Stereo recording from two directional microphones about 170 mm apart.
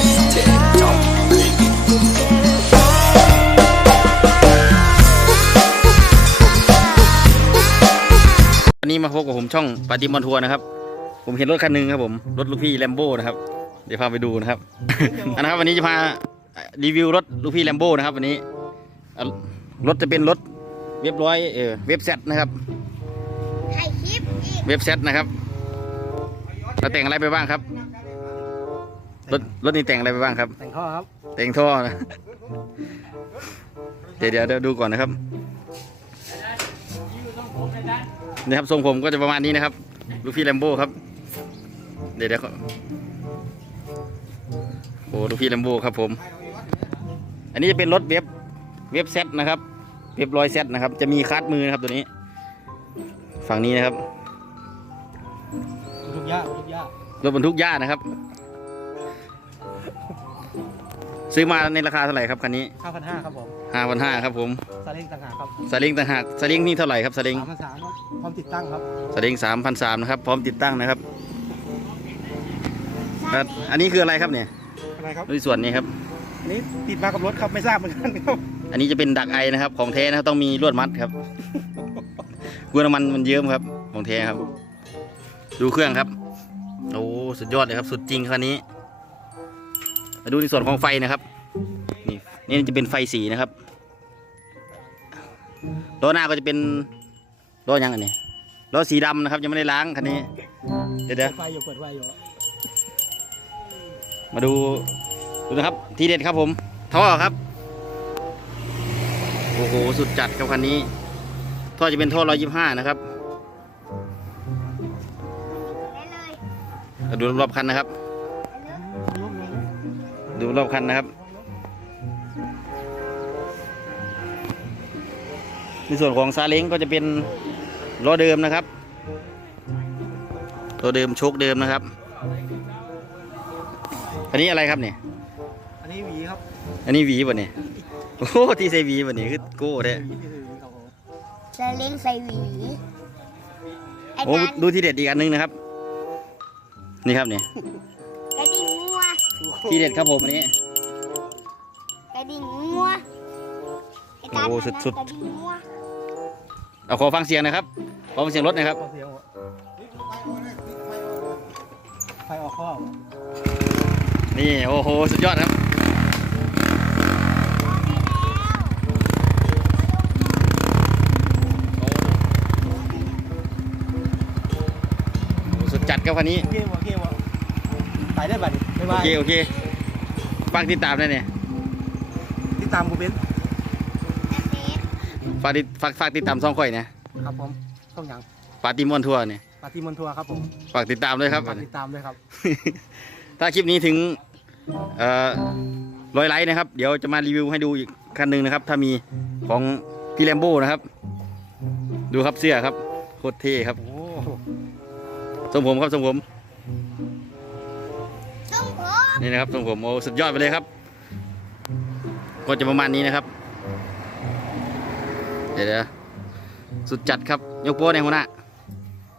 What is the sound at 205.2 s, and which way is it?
Speech, 5° right (ahead or behind).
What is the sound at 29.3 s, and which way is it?
Speech, 10° right (ahead or behind).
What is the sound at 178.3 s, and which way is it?
Speech, 5° right (ahead or behind).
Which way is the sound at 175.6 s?
Centre (ahead or behind).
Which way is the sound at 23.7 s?
65° right (ahead or behind).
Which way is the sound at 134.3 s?
5° right (ahead or behind).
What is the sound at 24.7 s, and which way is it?
Speech, 5° right (ahead or behind).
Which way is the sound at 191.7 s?
15° right (ahead or behind).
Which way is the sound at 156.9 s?
10° right (ahead or behind).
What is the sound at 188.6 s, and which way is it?
Speech, centre (ahead or behind).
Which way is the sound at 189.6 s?
15° right (ahead or behind).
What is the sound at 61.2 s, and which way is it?
A man's voice, 5° right (ahead or behind).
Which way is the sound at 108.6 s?
40° right (ahead or behind).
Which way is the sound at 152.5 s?
20° left (ahead or behind).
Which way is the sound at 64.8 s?
10° right (ahead or behind).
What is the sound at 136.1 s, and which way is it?
Speech, 15° right (ahead or behind).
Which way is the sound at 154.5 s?
10° right (ahead or behind).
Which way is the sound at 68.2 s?
20° right (ahead or behind).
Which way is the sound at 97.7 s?
25° right (ahead or behind).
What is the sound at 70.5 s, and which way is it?
Speech, 15° right (ahead or behind).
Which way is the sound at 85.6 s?
Centre (ahead or behind).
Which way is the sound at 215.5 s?
Centre (ahead or behind).